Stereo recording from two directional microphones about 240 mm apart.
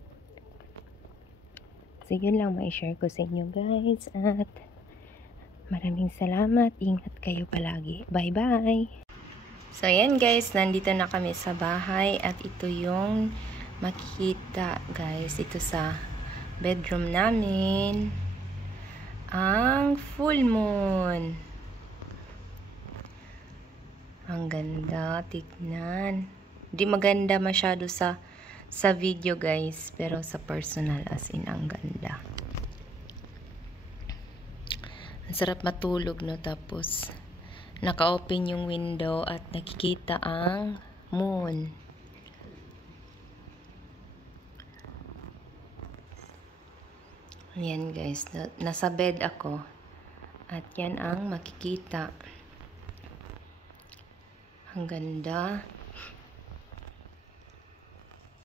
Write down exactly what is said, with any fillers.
So yun lang may share ko sa inyo guys, at maraming salamat, ingat kayo palagi, bye bye. So ayan guys, nandito na kami sa bahay, at ito yung makikita guys, ito sa bedroom namin, ang full moon. Ang ganda tignan. Di maganda masyado sa sa video guys, pero sa personal as in ang ganda. Ang sarap matulog no, tapos naka-open yung window at nakikita ang moon. Ayan guys, nasa bed ako at yan ang makikita. Ang ganda.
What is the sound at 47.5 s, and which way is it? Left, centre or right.
A woman's voice, centre.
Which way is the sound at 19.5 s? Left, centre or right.
Centre.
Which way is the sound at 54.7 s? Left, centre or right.
Centre.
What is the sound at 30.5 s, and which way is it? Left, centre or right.
Speech, centre.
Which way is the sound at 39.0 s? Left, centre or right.
Left.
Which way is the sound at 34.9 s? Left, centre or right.
Left.